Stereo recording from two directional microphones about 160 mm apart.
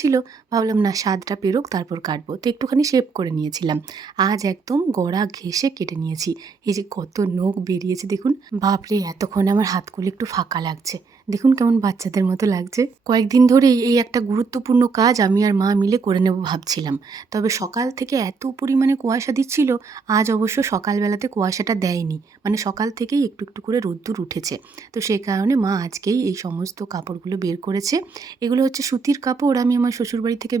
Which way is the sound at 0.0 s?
20° right (ahead or behind).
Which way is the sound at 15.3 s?
20° right (ahead or behind).